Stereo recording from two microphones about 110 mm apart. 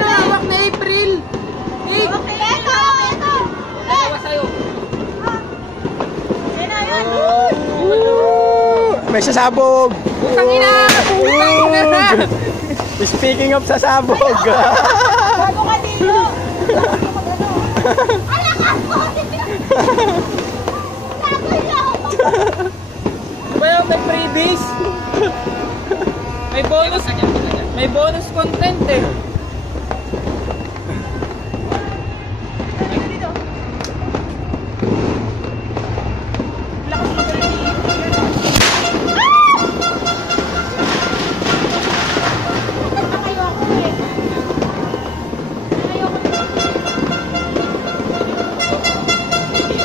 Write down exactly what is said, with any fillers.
Hawak na April! Hey! Okay, ito! Ito! Dalawa sa'yo! Yan na yun! May sasabog! Putang ina! Putang ina! Speaking of sasabog! Bago ka dito! Alakas ko! Lagoy lang! Diba yung may freebies? May bonus, may bonus content eh.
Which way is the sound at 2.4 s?
Centre (ahead or behind).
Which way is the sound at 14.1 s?
5° left (ahead or behind).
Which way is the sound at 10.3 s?
20° right (ahead or behind).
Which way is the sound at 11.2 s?
20° left (ahead or behind).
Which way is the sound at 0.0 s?
35° right (ahead or behind).